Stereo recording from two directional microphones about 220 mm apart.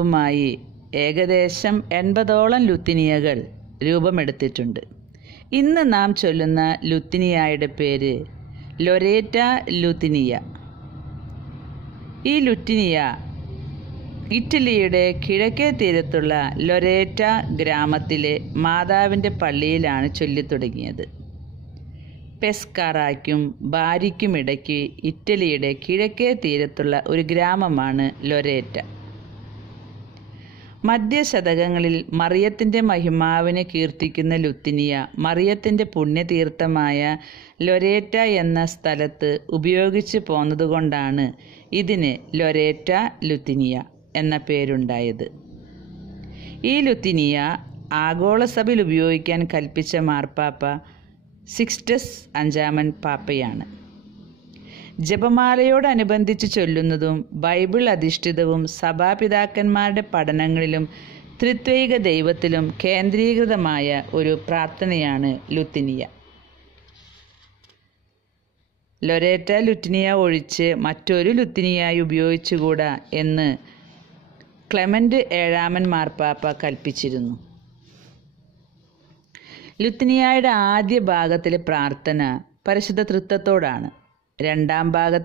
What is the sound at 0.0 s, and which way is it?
Speech, 45° right (ahead or behind).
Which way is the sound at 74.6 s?
40° right (ahead or behind).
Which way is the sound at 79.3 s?
45° right (ahead or behind).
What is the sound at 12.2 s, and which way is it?
Speech, 45° right (ahead or behind).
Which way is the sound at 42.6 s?
45° right (ahead or behind).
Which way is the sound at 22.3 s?
45° right (ahead or behind).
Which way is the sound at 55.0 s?
40° right (ahead or behind).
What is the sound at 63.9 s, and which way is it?
Speech, 40° right (ahead or behind).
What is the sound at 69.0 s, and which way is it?
A man's voice, 40° right (ahead or behind).